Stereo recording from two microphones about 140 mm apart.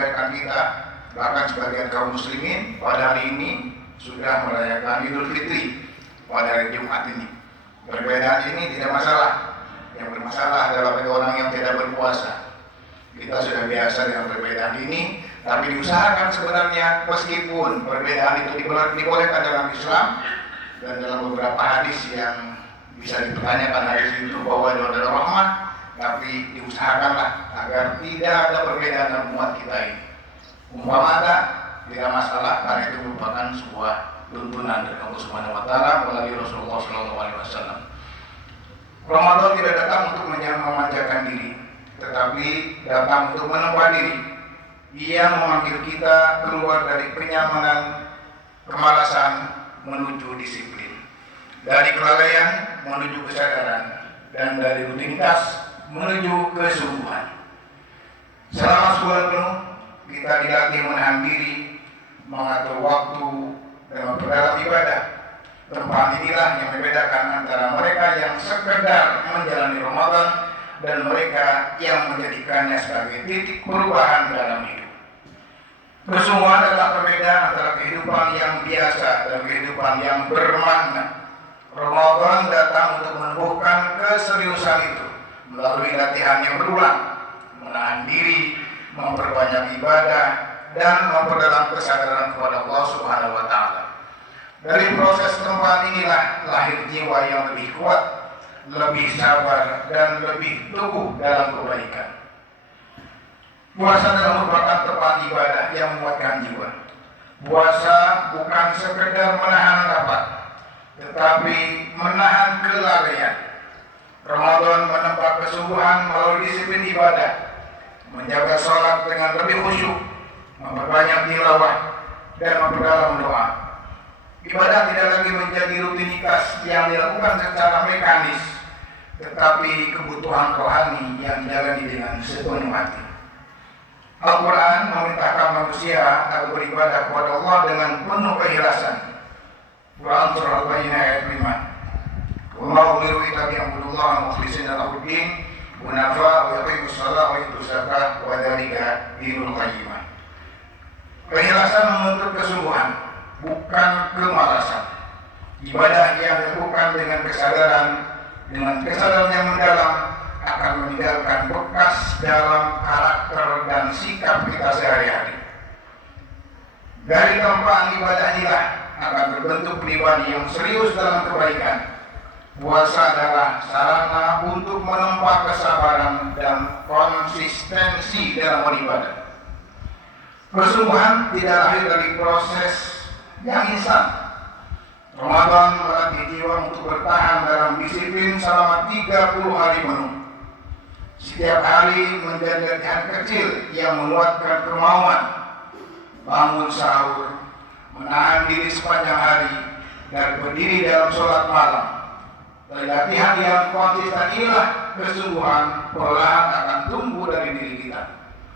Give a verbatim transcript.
kita, bahkan sebagian kaum muslimin pada hari ini sudah merayakan Idul Fitri pada hari Jumat ini. Perbedaan ini tidak masalah. Yang bermasalah adalah bagi orang yang tidak berpuasa. Kita sudah biasa dengan perbedaan ini, tapi diusahakan sebenarnya meskipun perbedaan itu dibolehkan dalam Islam dan dalam beberapa hadis yang bisa dipertanyakan hadis itu bahwa itu adalah rahmat, tapi diusahakanlah agar tidak ada perbedaan dalam umat kita ini. Umpama ada, tidak masalah, karena itu merupakan sebuah tuntunan dari Allah Subhanahu wa taala melalui Rasulullah shallallahu alaihi wasallam. Ramadan tidak datang untuk memanjakan diri, tetapi datang untuk menambah diri. Ia memanggil kita keluar dari kenyamanan, kemalasan menuju disiplin, dari kelalaian menuju kesadaran, dan dari rutinitas menuju kesungguhan. Selama sebulan penuh kita dilatih menahan diri, mengatur waktu, dan memperdalam ibadah. Tempat inilah yang membedakan antara mereka yang sekedar menjalani Ramadan dan mereka yang menjadikannya sebagai titik perubahan dalam hidup. Kesungguhan adalah perbedaan antara kehidupan yang biasa dan kehidupan yang bermakna. Ramadan datang untuk menumbuhkan keseriusan itu melalui latihan yang berulang, menahan diri, memperbanyak ibadah, dan memperdalam kesadaran kepada Allah Subhanahu wa taala. Dari proses tempat inilah lahir jiwa yang lebih kuat, lebih sabar, dan lebih teguh dalam kebaikan. Puasa adalah merupakan tempat ibadah yang menguatkan jiwa. Puasa bukan sekedar menahan lapar, tetapi menahan kelalaian. Ramadan menempa kesungguhan melalui disiplin ibadah, menjaga sholat dengan lebih khusyuk, memperbanyak tilawah, dan memperdalam doa. Ibadah tidak lagi menjadi rutinitas yang dilakukan secara mekanis, tetapi kebutuhan rohani yang dijalani dengan sepenuh hati. Al-Quran memerintahkan manusia agar beribadah kepada Allah dengan penuh keikhlasan. Quran surah Al-Baqarah ayat lima. Wa umiru illa liya'budullaha mukhlishina lahu-d-din hunafa wa yuqimus salata wa yutuz zakata wa dzalika dinul qayyimah. Keikhlasan menuntut kesungguhan, bukan kemalasan. Ibadah yang dilakukan dengan kesadaran, dengan kesadaran yang mendalam akan meninggalkan bekas dalam karakter dan sikap kita sehari-hari. Dari tempat ibadah inilah akan terbentuk pribadi yang serius dalam kebaikan. Puasa adalah sarana untuk menempa kesabaran dan konsistensi dalam beribadah. Kesungguhan tidak lahir dari proses yang instan. Ramadan melatih jiwa untuk bertahan dalam disiplin selama tiga puluh hari penuh. Setiap hari menjadi latihan kecil yang menguatkan kemauan. Bangun sahur, menahan diri sepanjang hari, dan berdiri dalam sholat malam. Dari latihan yang konsisten inilah kesungguhan perlahan akan tumbuh dari diri kita.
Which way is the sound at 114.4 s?
10° left (ahead or behind).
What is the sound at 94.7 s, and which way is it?
A man's voice, 25° left (ahead or behind).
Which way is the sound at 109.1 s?
15° left (ahead or behind).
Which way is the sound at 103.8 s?
15° left (ahead or behind).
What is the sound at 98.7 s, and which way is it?
A man's voice, 15° left (ahead or behind).